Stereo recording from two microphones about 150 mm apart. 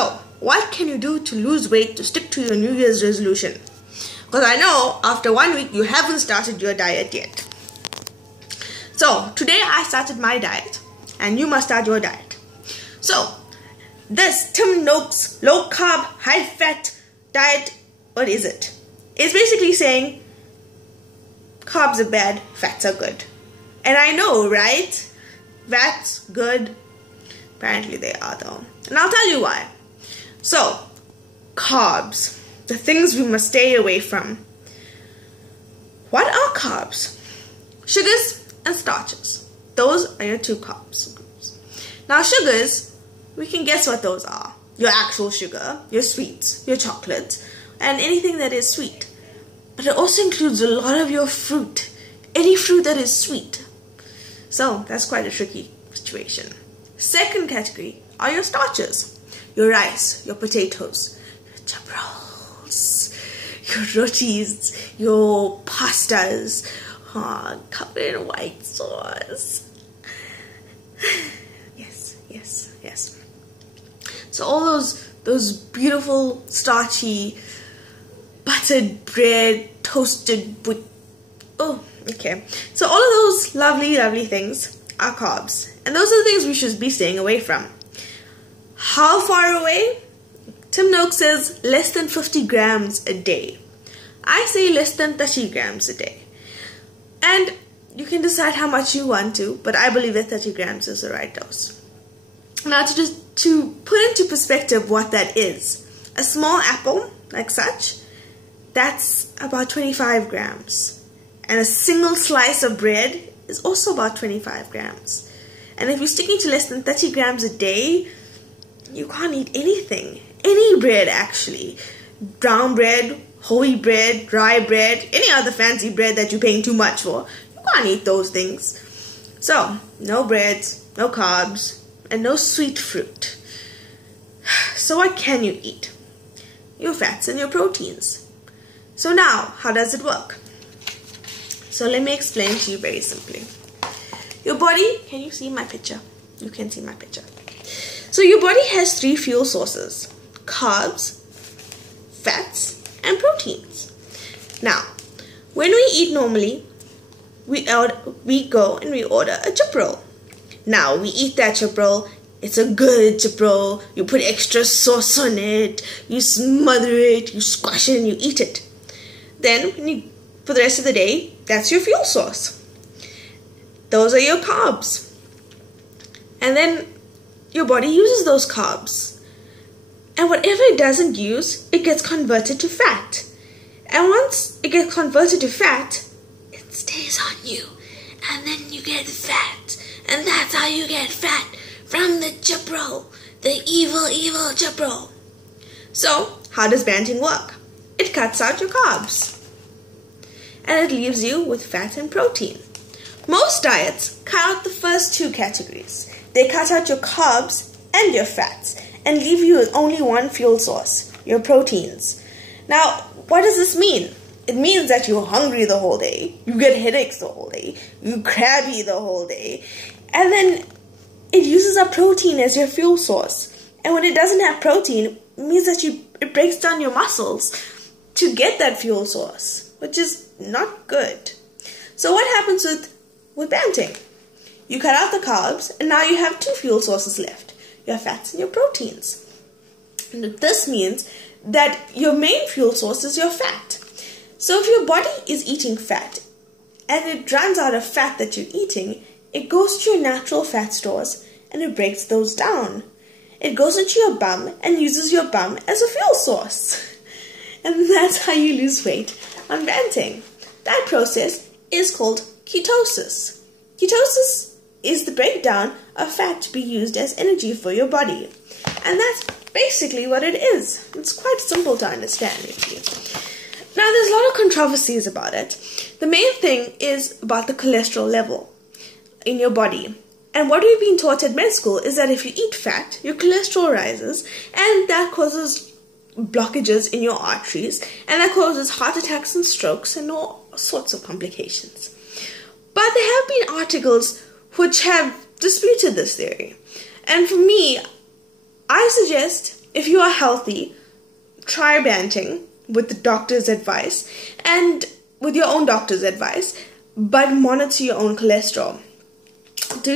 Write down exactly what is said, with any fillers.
What can you do to lose weight to stick to your New Year's resolution? Because I know after one week you haven't started your diet yet. So today I started my diet and you must start your diet. So this Tim Noakes low carb, high fat diet, what is it? It's basically saying carbs are bad, fats are good. And I know, right? Fats good. Apparently they are though. And I'll tell you why. So, carbs. The things we must stay away from. What are carbs? Sugars and starches. Those are your two carbs groups. Now sugars, we can guess what those are. Your actual sugar, your sweets, your chocolates, and anything that is sweet. But it also includes a lot of your fruit. Any fruit that is sweet. So that's quite a tricky situation. Second category are your starches. Your rice, your potatoes, your chabrals, your rotis, your pastas, oh, covered in white sauce. Yes, yes, yes. So all those those beautiful starchy buttered bread, toasted with oh, okay. So all of those lovely, lovely things are carbs. And those are the things we should be staying away from. How far away? Tim Noakes says less than fifty grams a day. I say less than thirty grams a day. And you can decide how much you want to, but I believe that thirty grams is the right dose. Now to just to put into perspective what that is, a small apple, like such, that's about twenty-five grams. And a single slice of bread is also about twenty-five grams. And if you're sticking to less than thirty grams a day, you can't eat anything. Any bread actually. Brown bread, whole wheat bread, dry bread, any other fancy bread that you're paying too much for. You can't eat those things. So, no breads, no carbs, and no sweet fruit. So what can you eat? Your fats and your proteins. So now, how does it work? So let me explain to you very simply. Your body, can you see my picture? You can see my picture. So your body has three fuel sources. Carbs, fats, and proteins. Now, when we eat normally, we, we go and we order a chip roll. Now, we eat that chip roll. It's a good chip roll. You put extra sauce on it. You smother it. You squash it and you eat it. Then, when you, for the rest of the day, that's your fuel source. Those are your carbs. And then, your body uses those carbs. And whatever it doesn't use, it gets converted to fat. And once it gets converted to fat, it stays on you. And then you get fat. And that's how you get fat. From the chip roll. The evil, evil chip roll. So, how does Banting work? It cuts out your carbs. And it leaves you with fat and protein. Most diets cut out the first two categories. They cut out your carbs and your fats. And leave you with only one fuel source. Your proteins. Now, what does this mean? It means that you're hungry the whole day. You get headaches the whole day. You're crabby the whole day. And then it uses up protein as your fuel source. And when it doesn't have protein, it means that you it breaks down your muscles to get that fuel source, which is not good. So what happens with, with Banting? You cut out the carbs, and now you have two fuel sources left. Your fats and your proteins. And this means that your main fuel source is your fat. So if your body is eating fat, and it runs out of fat that you're eating, it goes to your natural fat stores and it breaks those down. It goes into your bum and uses your bum as a fuel source. And that's how you lose weight on Banting. That process is called ketosis. Ketosis is the breakdown of fat to be used as energy for your body. And that's basically what it is. It's quite simple to understand with you. Now, there's a lot of controversies about it. The main thing is about the cholesterol level in your body. And what we've been taught at med school is that if you eat fat, your cholesterol rises, and that causes blockages in your arteries, and that causes heart attacks and strokes and all sorts of complications. But there have been articles which have disputed this theory. And for me, I suggest if you are healthy, try Banting with the doctor's advice and with your own doctor's advice, but monitor your own cholesterol. Do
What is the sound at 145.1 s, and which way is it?
A woman's voice, 5° left (ahead or behind).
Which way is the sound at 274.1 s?
10° left (ahead or behind).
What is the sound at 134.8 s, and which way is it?
Speech, 10° left (ahead or behind).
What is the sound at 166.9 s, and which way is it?
A woman's voice, centre (ahead or behind).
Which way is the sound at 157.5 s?
Centre (ahead or behind).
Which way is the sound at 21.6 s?
10° left (ahead or behind).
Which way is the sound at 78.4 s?
10° left (ahead or behind).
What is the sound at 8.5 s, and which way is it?
A woman's voice, 5° left (ahead or behind).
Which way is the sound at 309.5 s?
10° left (ahead or behind).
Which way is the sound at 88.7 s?
15° left (ahead or behind).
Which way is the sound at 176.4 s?
Centre (ahead or behind).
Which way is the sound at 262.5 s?
20° left (ahead or behind).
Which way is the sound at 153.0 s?
5° left (ahead or behind).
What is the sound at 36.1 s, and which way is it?
A woman's voice, 5° left (ahead or behind).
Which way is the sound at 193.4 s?
5° left (ahead or behind).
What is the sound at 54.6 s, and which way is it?
A woman's voice, 10° left (ahead or behind).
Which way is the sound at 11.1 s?
10° left (ahead or behind).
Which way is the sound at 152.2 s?
5° left (ahead or behind).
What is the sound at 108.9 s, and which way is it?
A woman's voice, 15° left (ahead or behind).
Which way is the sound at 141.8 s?
10° left (ahead or behind).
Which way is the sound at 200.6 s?
5° left (ahead or behind).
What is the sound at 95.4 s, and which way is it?
A woman's voice, 10° left (ahead or behind).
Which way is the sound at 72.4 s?
15° left (ahead or behind).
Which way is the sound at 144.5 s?
15° left (ahead or behind).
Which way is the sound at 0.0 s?
5° left (ahead or behind).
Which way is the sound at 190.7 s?
5° left (ahead or behind).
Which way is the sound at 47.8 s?
10° left (ahead or behind).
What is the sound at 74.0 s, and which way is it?
A woman's voice, 5° left (ahead or behind).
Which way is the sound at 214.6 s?
10° left (ahead or behind).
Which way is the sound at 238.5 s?
20° left (ahead or behind).